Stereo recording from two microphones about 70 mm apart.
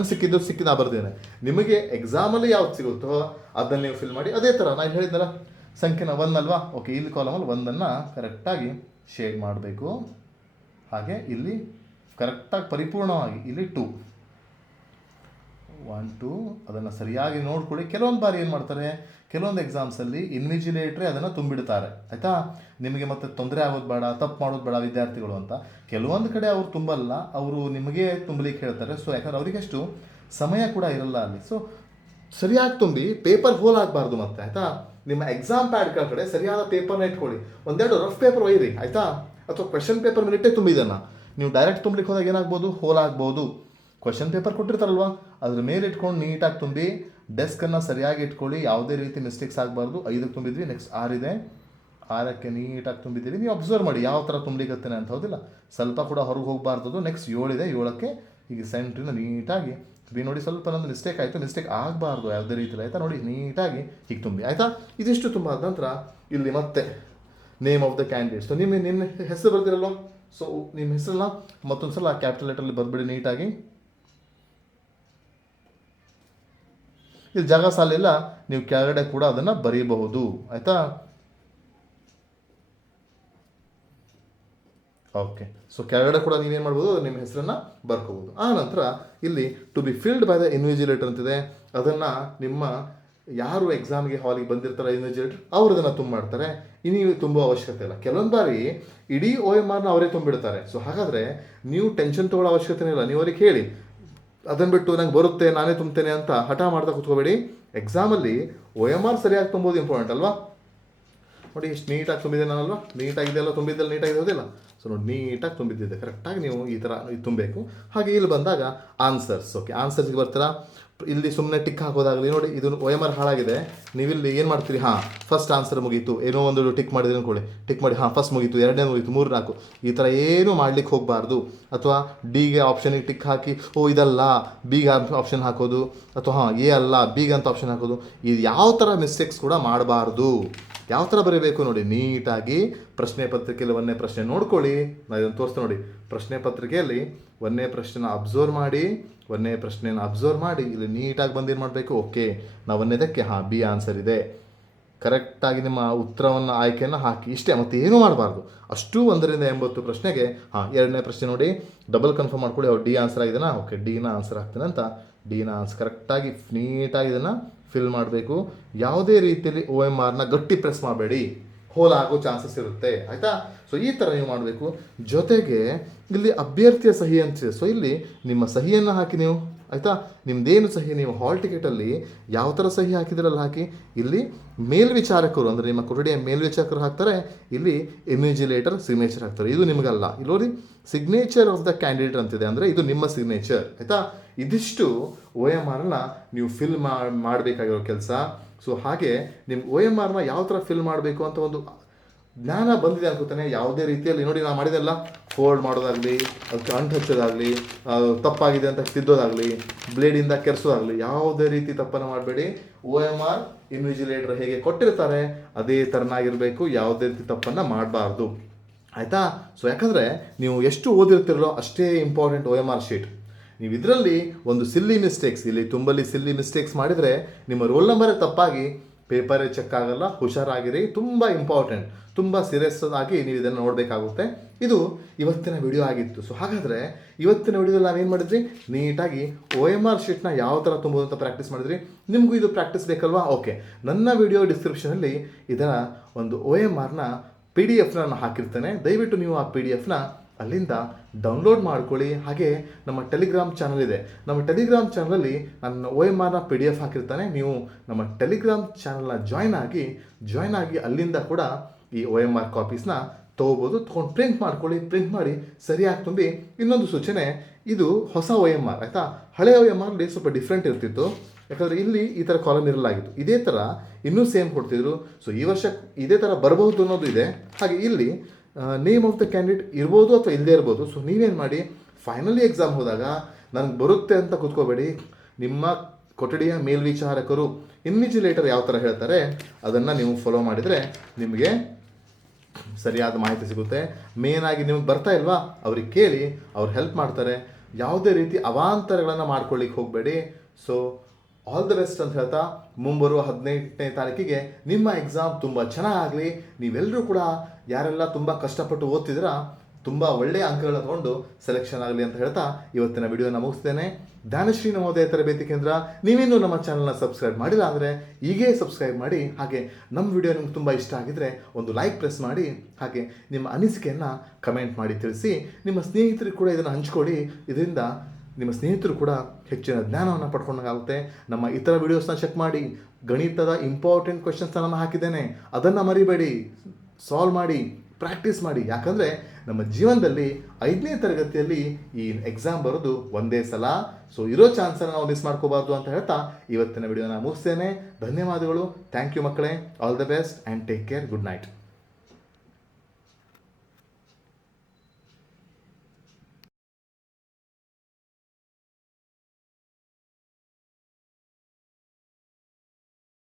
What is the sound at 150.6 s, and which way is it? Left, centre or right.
Speech, right.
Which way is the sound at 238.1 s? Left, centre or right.
Right.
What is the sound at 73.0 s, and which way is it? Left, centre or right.
Speech, right.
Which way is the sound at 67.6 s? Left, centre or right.
Right.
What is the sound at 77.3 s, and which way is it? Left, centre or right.
Speech, right.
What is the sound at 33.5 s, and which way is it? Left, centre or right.
Speech, right.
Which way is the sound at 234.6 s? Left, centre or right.
Right.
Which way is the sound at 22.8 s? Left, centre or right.
Right.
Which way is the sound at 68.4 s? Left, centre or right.
Right.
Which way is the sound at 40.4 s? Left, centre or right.
Right.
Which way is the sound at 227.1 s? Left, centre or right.
Right.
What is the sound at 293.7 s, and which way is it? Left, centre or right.
Speech, right.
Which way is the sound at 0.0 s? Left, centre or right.
Right.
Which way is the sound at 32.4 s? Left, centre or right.
Right.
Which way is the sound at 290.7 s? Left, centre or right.
Centre.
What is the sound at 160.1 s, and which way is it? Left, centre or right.
Speech, right.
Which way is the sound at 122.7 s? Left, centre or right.
Right.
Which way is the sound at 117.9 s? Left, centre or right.
Right.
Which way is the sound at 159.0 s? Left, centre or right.
Right.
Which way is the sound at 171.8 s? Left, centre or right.
Centre.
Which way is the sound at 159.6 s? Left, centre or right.
Right.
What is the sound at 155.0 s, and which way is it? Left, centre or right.
Speech, right.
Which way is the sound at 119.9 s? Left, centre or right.
Right.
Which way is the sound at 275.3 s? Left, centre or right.
Centre.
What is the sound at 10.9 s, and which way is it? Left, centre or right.
Speech, right.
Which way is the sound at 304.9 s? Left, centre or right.
Right.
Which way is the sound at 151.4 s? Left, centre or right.
Right.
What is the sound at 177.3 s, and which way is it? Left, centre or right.
Speech, right.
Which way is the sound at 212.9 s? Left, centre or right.
Right.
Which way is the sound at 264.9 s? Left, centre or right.
Right.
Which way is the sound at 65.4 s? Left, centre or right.
Centre.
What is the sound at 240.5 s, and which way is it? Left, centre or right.
Speech, centre.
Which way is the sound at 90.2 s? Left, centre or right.
Right.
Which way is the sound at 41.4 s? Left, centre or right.
Right.